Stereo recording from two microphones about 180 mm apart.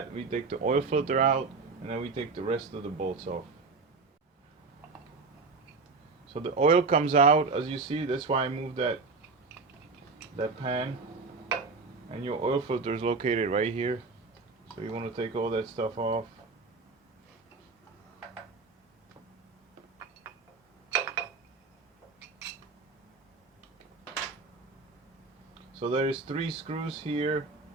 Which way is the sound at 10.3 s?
30° right (ahead or behind).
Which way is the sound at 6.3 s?
35° right (ahead or behind).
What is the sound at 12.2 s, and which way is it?
Speech, 30° right (ahead or behind).